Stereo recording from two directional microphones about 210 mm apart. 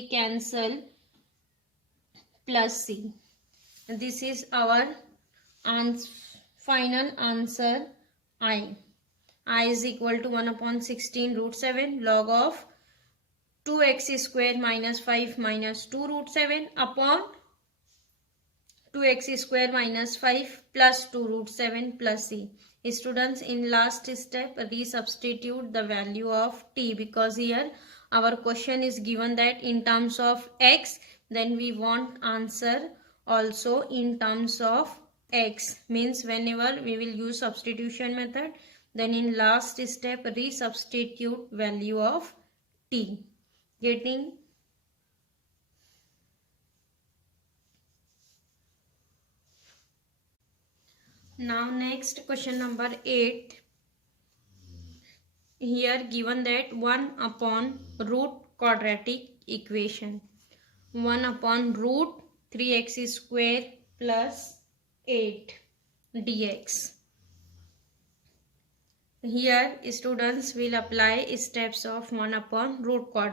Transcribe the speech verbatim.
cancel plus C. This is our ans final answer I. I is equal to one upon sixteen root seven log of two x square minus five minus two root seven upon two x square minus five plus two root seven plus C. Students, in last step resubstitute the value of t, because here our question is given that in terms of x, then we want answer also in terms of x. Means whenever we will use substitution method, then in last step resubstitute value of t. Getting now next question number eight. Here given that one upon root quadratic equation, one upon root three x square plus eight dx. Here students will apply steps of one upon root quadratic.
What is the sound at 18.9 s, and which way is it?
A woman's voice, 50° right (ahead or behind).